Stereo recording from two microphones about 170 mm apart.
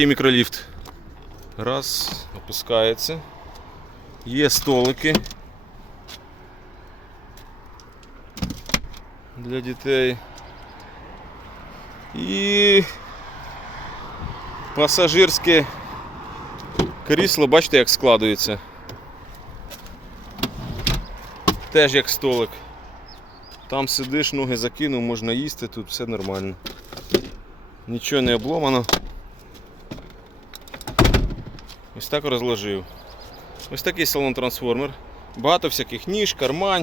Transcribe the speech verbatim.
І мікроліфт. Раз, опускається. Є столики для дітей. І пасажирське крісло, бачите, як складується. Теж як столик. Там сидиш, ноги закинув, можна їсти, тут все нормально. Нічого не обломано. Ось так розложив. Ось такий салон-трансформер. Багато всяких ніж, карманчиків.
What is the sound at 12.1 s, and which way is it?
Speech, 15° left (ahead or behind).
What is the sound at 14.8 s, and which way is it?
Speech, 15° left (ahead or behind).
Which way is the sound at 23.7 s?
30° left (ahead or behind).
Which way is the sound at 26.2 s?
5° left (ahead or behind).